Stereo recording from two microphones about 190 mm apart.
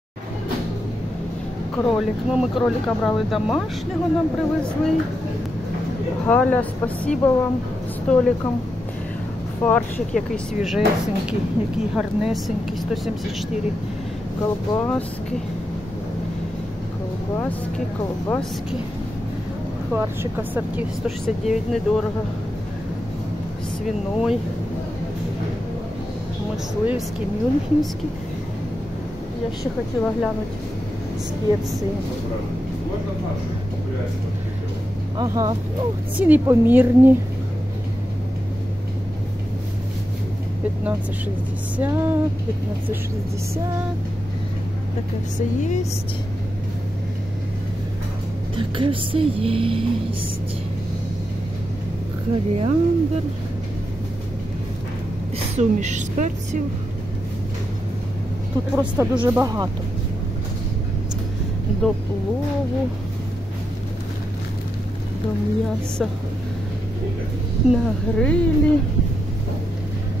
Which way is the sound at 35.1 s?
20° right (ahead or behind).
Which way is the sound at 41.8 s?
10° right (ahead or behind).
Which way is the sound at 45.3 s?
40° left (ahead or behind).